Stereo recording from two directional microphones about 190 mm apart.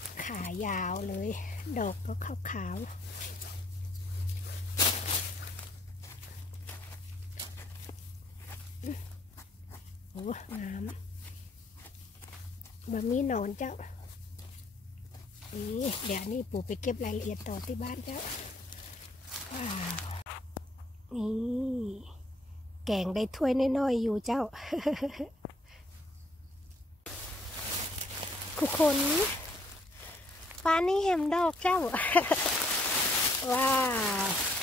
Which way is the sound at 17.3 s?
45° left (ahead or behind).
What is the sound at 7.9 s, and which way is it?
Walk, 15° left (ahead or behind).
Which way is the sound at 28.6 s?
5° left (ahead or behind).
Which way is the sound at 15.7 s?
40° left (ahead or behind).